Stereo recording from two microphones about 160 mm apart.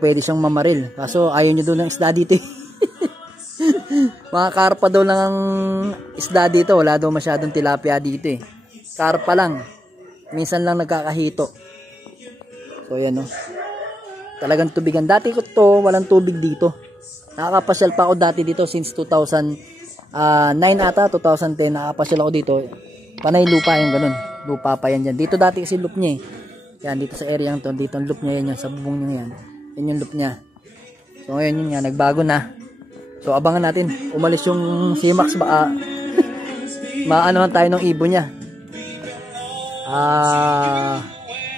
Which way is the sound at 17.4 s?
20° right (ahead or behind).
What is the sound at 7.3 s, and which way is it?
Music, 15° right (ahead or behind).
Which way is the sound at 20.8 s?
15° right (ahead or behind).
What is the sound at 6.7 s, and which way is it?
A man's voice, 20° right (ahead or behind).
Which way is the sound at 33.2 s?
15° right (ahead or behind).